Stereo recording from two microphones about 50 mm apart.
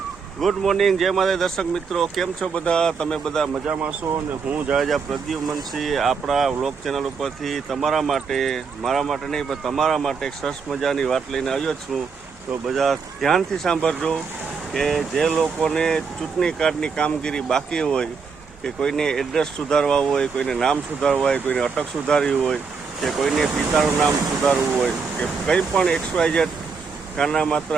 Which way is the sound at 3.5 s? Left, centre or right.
Right.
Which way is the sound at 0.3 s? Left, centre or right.
Centre.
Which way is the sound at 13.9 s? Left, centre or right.
Centre.